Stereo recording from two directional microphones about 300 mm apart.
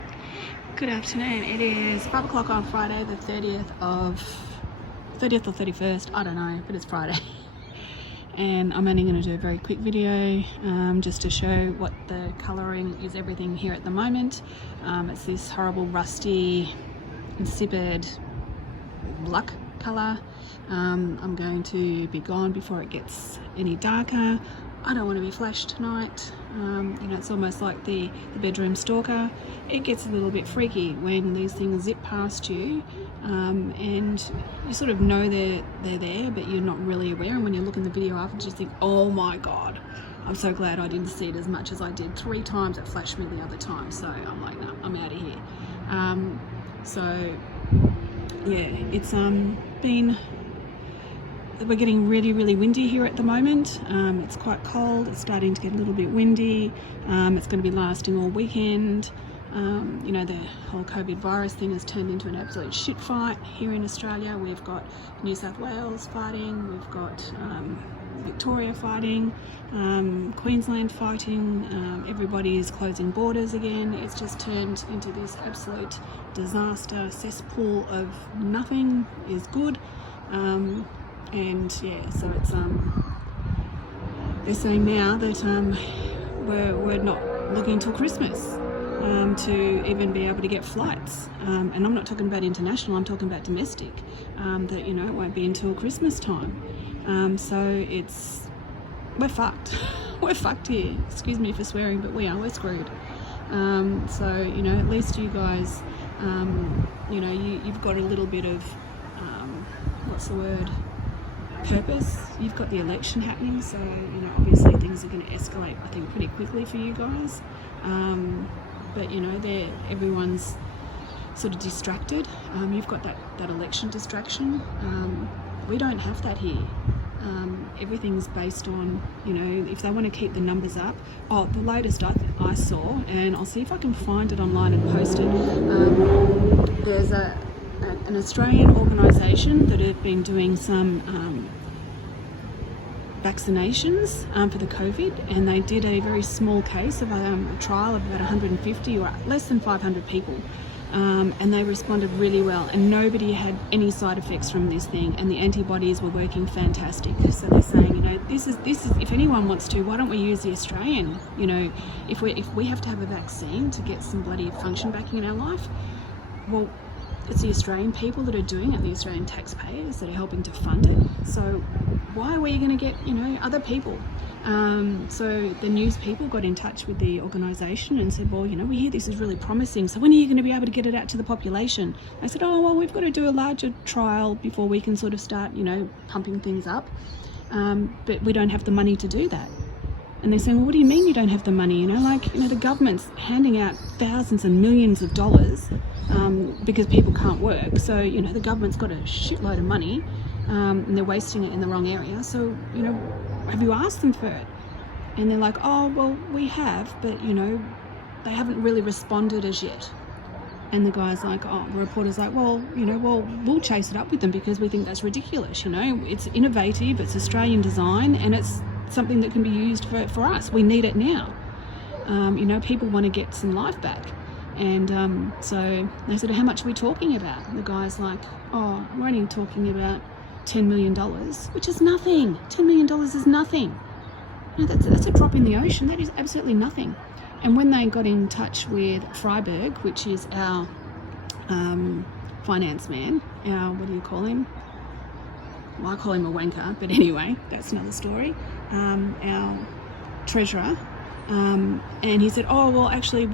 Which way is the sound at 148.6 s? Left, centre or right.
Left.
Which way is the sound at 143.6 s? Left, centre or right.
Left.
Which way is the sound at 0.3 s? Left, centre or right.
Centre.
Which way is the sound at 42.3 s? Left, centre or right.
Centre.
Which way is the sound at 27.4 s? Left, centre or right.
Left.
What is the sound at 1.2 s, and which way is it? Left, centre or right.
Speech, centre.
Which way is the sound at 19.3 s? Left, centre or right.
Centre.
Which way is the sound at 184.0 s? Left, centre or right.
Right.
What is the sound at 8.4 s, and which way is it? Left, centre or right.
Speech, centre.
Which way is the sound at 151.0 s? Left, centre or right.
Right.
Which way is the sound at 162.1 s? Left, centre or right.
Centre.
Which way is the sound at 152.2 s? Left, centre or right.
Centre.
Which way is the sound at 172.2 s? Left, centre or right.
Centre.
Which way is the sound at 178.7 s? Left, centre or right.
Left.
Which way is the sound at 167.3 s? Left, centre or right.
Left.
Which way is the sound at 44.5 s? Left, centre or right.
Centre.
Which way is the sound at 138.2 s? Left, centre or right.
Left.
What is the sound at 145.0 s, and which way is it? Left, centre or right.
Speech, left.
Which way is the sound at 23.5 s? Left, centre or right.
Left.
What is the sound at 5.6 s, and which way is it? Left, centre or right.
Speech, centre.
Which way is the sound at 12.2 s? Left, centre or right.
Centre.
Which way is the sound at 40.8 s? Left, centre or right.
Centre.